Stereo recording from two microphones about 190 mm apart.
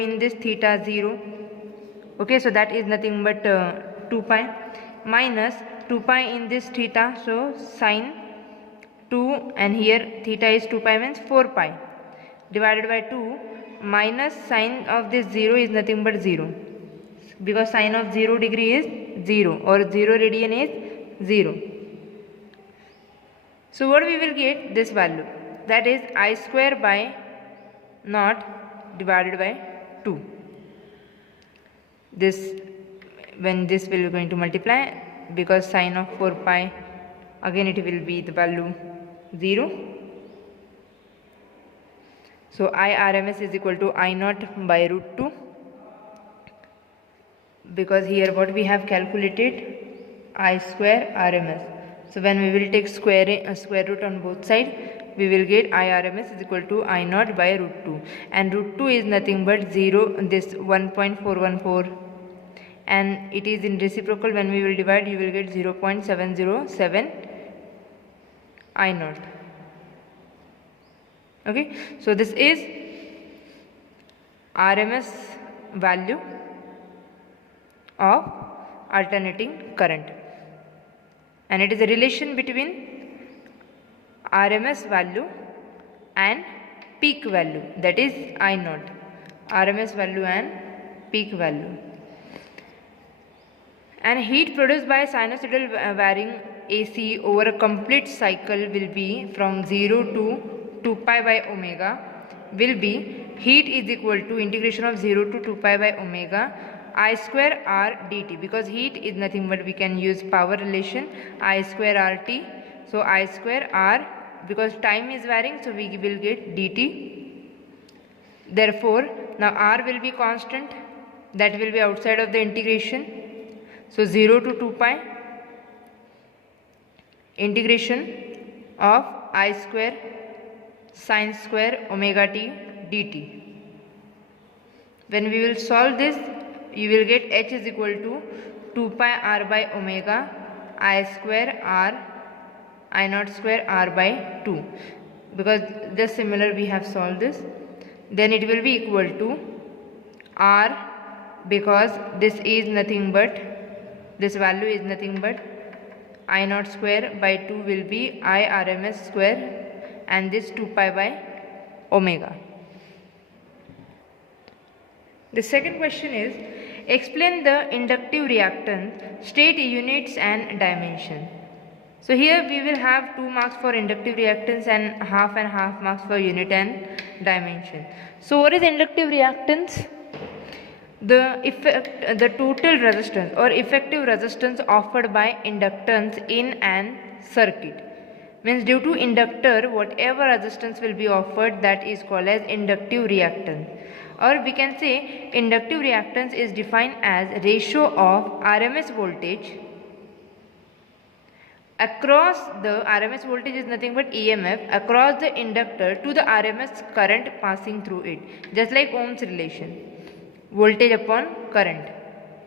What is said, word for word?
in this theta zero. Okay, so that is nothing but uh, two pi minus two pi in this theta, so sine two, and here theta is two pi means four pi divided by two minus sine of this zero is nothing but zero, because sine of zero degree is zero or zero radian is zero. So what we will get this value, that is I square by naught divided by two. This when this will be going to multiply, because sine of four pi, again it will be the value zero. So I R M S is equal to I naught by root two, because here what we have calculated I square R M S. So when we will take square uh, square root on both sides, we will get I R M S is equal to I naught by root two, and root two is nothing but zero, this one point four one four, and it is in reciprocal. When we will divide, you will get zero point seven zero seven I naught. Okay, so this is R M S value of alternating current, and it is a relation between R M S value and peak value, that is I naught, R M S value and peak value. And heat produced by sinusoidal varying A C over a complete cycle will be from zero to two pi by omega will be heat is equal to integration of zero to two pi by omega I square R dt, because heat is nothing but we can use power relation I square R T. So I square R, because time is varying, so we will get dt. Therefore now R will be constant, that will be outside of the integration. So zero to two pi integration of I square sine square omega t dt. When we will solve this, you will get h is equal to two pi r by omega I square r I naught square r by two, because just similar we have solved this. Then it will be equal to r, because this is nothing but, this value is nothing but I naught square by two will be I R M S square, and this two pi by omega. The second question is, explain the inductive reactance, state units and dimension. So here we will have two marks for inductive reactance and half and half marks for unit and dimension. So what is inductive reactance? The effect, the total resistance or effective resistance offered by inductance in an circuit. Means due to inductor, whatever resistance will be offered, that is called as inductive reactance. Or we can say inductive reactance is defined as ratio of R M S voltage across the, R M S voltage is nothing but E M F, across the inductor to the R M S current passing through it, just like Ohm's relation, voltage upon current.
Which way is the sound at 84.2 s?
55° left (ahead or behind).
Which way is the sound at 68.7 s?
55° left (ahead or behind).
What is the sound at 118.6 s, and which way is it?
A woman's voice, 55° left (ahead or behind).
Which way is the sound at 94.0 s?
55° left (ahead or behind).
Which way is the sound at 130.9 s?
55° left (ahead or behind).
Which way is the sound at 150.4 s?
55° left (ahead or behind).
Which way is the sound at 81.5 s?
55° left (ahead or behind).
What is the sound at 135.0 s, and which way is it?
A man's voice, 55° left (ahead or behind).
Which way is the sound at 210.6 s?
55° left (ahead or behind).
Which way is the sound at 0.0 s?
55° left (ahead or behind).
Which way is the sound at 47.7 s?
55° left (ahead or behind).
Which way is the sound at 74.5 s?
55° left (ahead or behind).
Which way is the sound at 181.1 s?
55° left (ahead or behind).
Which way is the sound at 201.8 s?
55° left (ahead or behind).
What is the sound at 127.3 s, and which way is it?
A man's voice, 55° left (ahead or behind).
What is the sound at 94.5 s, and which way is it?
A woman's voice, 60° left (ahead or behind).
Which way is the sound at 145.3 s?
55° left (ahead or behind).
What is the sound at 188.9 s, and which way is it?
A woman's voice, 55° left (ahead or behind).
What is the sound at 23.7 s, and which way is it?
A woman's voice, 60° left (ahead or behind).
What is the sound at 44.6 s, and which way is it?
Speech, 45° left (ahead or behind).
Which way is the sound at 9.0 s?
55° left (ahead or behind).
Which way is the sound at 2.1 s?
55° left (ahead or behind).